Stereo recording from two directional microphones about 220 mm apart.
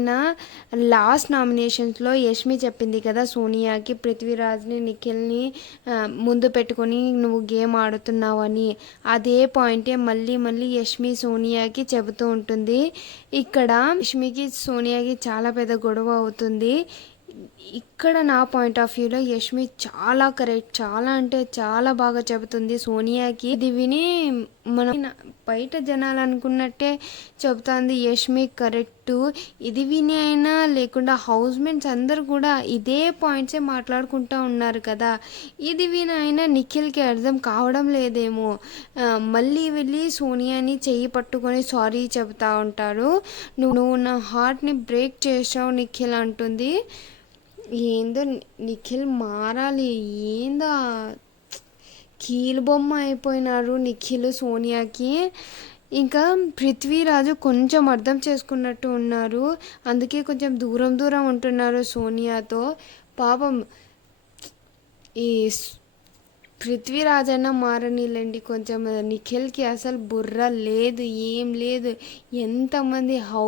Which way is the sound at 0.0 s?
50° left (ahead or behind).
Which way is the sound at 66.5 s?
45° left (ahead or behind).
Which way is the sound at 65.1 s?
40° left (ahead or behind).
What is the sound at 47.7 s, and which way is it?
Speech, 35° left (ahead or behind).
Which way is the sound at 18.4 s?
50° left (ahead or behind).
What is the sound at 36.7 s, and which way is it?
Speech, 55° left (ahead or behind).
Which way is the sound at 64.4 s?
40° left (ahead or behind).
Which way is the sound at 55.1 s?
50° left (ahead or behind).